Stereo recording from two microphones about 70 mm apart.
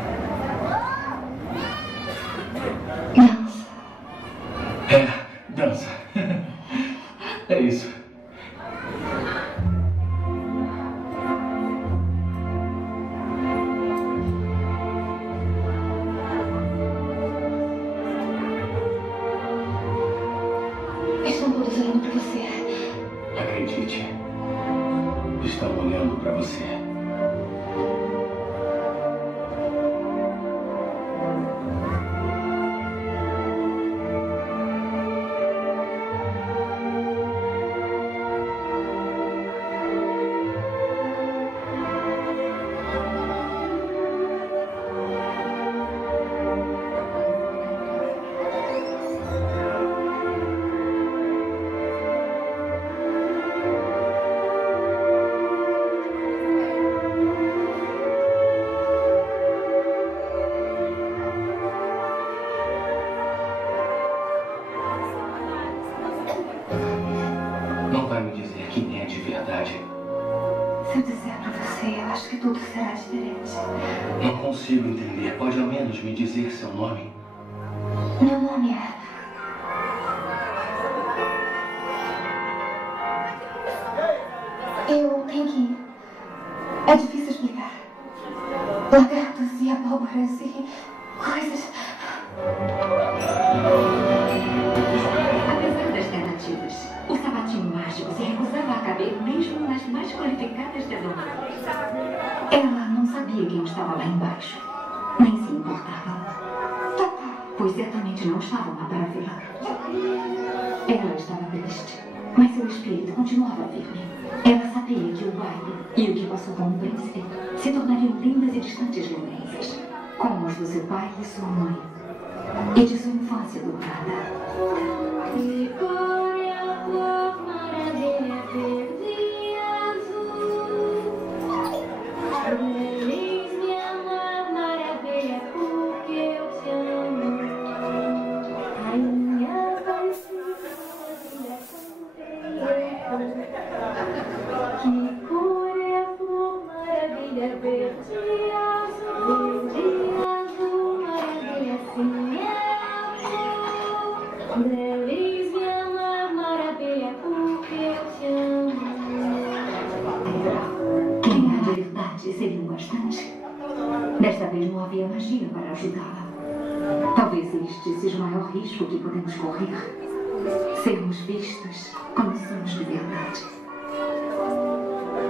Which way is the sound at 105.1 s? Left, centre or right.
Centre.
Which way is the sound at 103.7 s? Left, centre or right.
Centre.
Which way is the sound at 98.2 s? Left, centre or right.
Centre.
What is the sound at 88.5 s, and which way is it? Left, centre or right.
Music, centre.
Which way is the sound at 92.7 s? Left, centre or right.
Centre.